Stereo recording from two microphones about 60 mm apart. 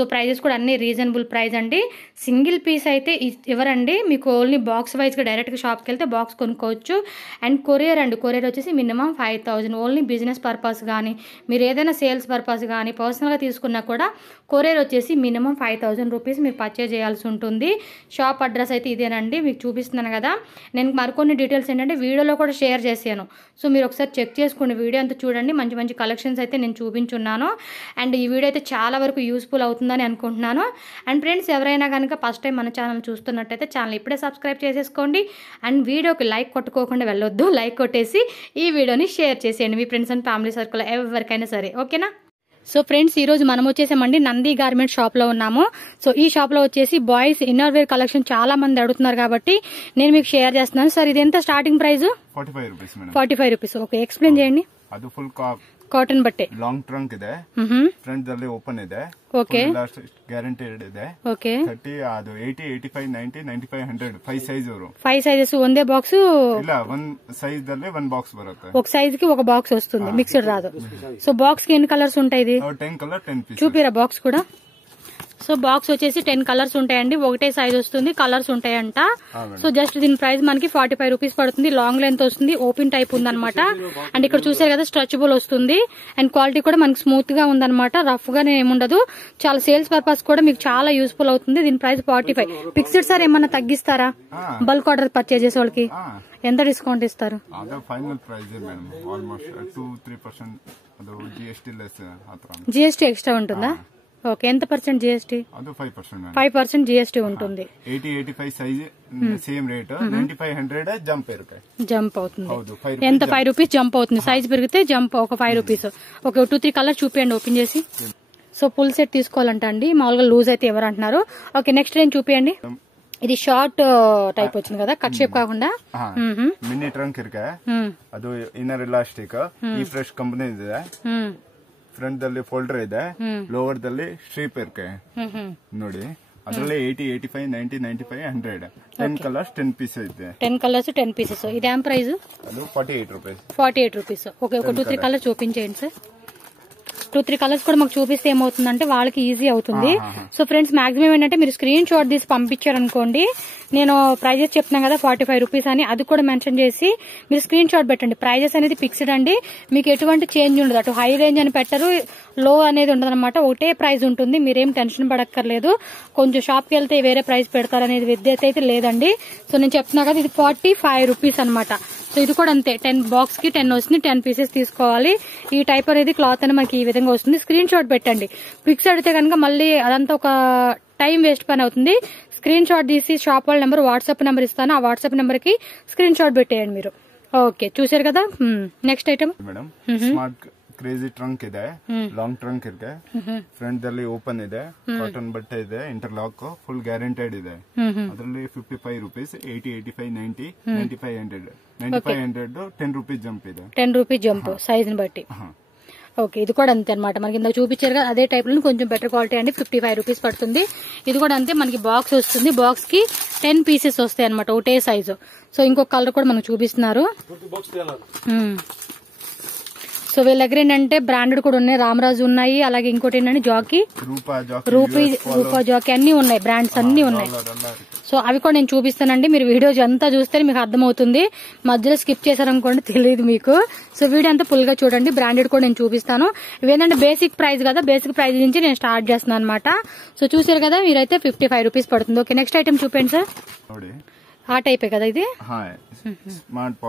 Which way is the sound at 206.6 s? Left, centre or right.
Left.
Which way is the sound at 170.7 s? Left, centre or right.
Left.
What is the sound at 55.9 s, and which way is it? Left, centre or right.
A woman's voice, left.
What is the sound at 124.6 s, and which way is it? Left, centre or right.
Speech, left.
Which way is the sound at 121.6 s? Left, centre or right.
Left.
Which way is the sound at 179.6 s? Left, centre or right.
Left.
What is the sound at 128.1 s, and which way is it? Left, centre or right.
Speech, right.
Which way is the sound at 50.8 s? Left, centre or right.
Left.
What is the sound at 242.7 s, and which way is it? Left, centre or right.
Speech, left.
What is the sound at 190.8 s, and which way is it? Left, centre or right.
Speech, right.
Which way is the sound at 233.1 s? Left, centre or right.
Left.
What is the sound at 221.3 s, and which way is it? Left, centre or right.
Speech, left.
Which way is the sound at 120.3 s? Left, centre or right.
Left.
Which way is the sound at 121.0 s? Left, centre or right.
Left.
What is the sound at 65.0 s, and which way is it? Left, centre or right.
Speech, left.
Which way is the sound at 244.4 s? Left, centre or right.
Centre.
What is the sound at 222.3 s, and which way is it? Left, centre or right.
Speech, left.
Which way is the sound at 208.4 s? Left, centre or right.
Left.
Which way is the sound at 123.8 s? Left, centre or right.
Left.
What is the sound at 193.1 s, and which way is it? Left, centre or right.
Speech, left.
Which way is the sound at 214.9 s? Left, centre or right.
Centre.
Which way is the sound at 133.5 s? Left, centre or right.
Right.